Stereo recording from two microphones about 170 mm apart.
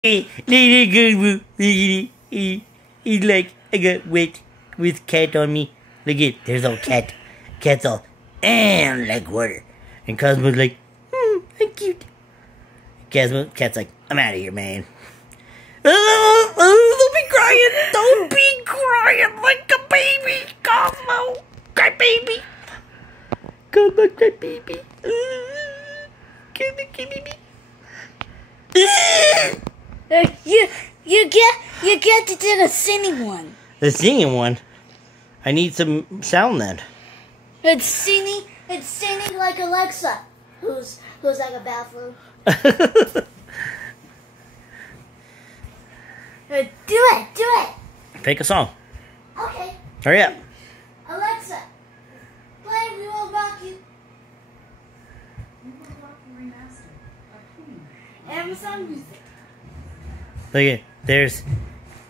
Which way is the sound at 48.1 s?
5° left (ahead or behind).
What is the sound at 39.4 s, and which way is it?
A child's voice, 25° left (ahead or behind).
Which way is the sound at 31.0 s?
30° left (ahead or behind).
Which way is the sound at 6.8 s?
5° left (ahead or behind).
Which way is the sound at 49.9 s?
5° left (ahead or behind).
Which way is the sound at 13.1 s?
5° left (ahead or behind).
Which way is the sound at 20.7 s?
5° left (ahead or behind).